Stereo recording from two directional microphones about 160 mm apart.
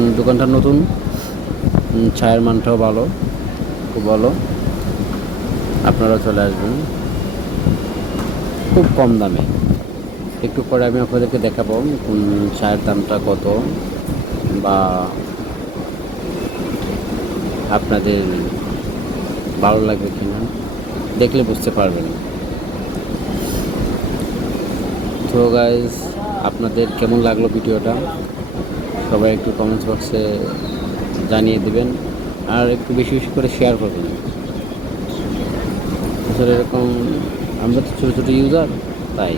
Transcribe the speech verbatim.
দোকানটা নতুন, ছায়ের মানটাও ভালো, খুব ভালো, আপনারা চলে আসবেন খুব কম দামে। একটু পরে আমি আপনাদেরকে দেখাবো কোন চায়ের দামটা কত, বা আপনাদের ভালো লাগবে কিনা দেখলে বুঝতে পারবেন। তো গাইস, আপনাদের কেমন লাগলো ভিডিওটা সবাই একটু কমেন্টস বক্সে জানিয়ে দেবেন, আর একটু বেশি বেশি করে শেয়ার করবেন। আসলে এরকম আমরা তো ছোটো ছোটো ইউজার, তাই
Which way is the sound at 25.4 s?
35° right (ahead or behind).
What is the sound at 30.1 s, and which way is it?
Speech, 35° right (ahead or behind).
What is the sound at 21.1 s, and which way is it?
Speech, 35° right (ahead or behind).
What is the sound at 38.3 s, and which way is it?
Speech, 35° right (ahead or behind).